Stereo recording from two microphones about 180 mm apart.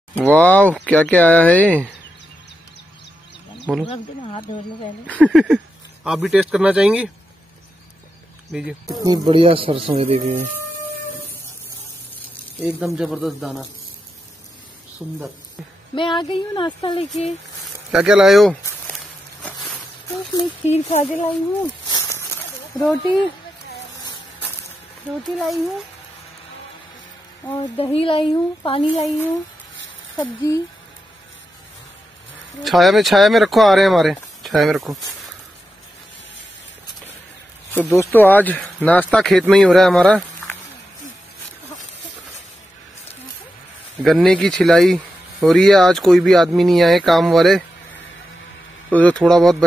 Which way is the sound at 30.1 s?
15° left (ahead or behind).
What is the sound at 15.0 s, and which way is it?
Speech, 10° left (ahead or behind).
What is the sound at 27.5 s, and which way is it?
Speech, 30° left (ahead or behind).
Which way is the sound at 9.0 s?
20° right (ahead or behind).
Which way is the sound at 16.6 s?
30° left (ahead or behind).